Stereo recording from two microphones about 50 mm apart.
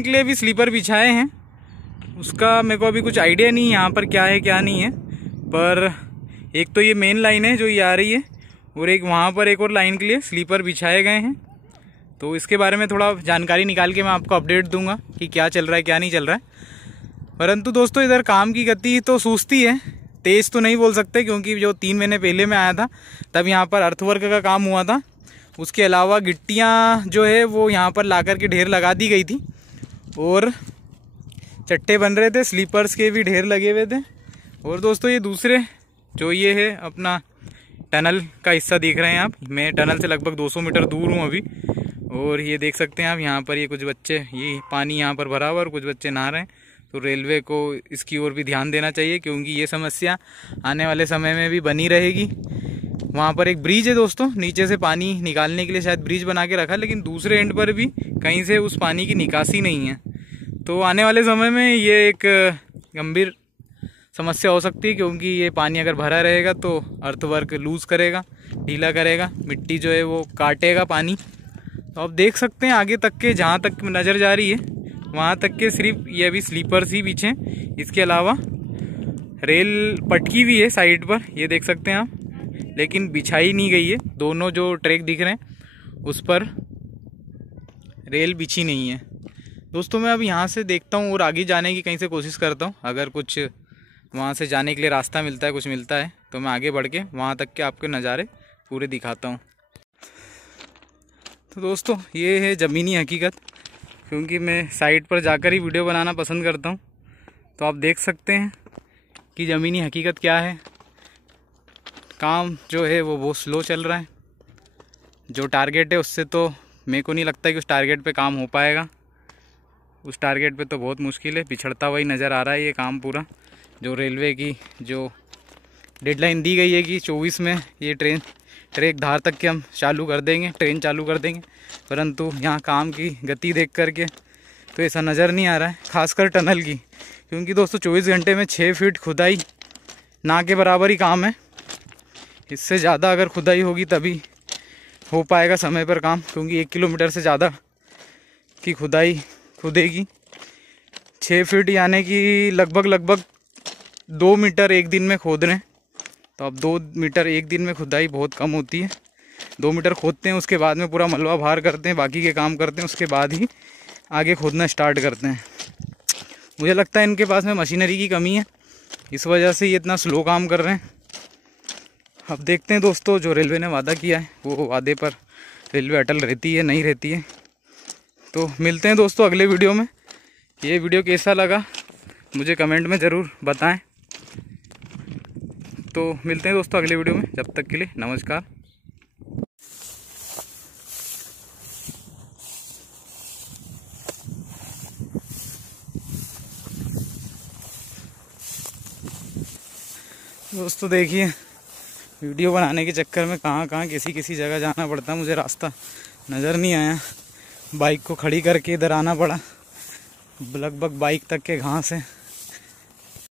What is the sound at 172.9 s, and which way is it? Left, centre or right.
Speech, right.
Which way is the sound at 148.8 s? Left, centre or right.
Right.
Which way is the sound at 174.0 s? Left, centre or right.
Right.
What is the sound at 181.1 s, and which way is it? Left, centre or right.
Speech, right.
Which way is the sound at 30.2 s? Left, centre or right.
Left.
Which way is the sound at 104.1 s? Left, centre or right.
Right.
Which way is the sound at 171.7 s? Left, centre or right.
Right.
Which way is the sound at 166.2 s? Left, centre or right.
Centre.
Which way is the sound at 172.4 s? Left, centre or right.
Right.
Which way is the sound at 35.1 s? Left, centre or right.
Centre.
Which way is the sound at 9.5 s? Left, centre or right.
Right.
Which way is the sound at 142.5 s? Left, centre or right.
Right.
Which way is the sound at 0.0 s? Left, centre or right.
Right.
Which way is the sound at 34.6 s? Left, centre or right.
Right.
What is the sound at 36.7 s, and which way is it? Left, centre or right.
Speech, centre.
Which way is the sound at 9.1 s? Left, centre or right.
Right.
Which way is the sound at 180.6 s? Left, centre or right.
Centre.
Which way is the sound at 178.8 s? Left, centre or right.
Right.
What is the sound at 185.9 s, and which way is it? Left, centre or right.
Speech, right.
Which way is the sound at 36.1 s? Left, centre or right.
Right.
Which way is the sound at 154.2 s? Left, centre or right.
Right.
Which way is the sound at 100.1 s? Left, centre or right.
Centre.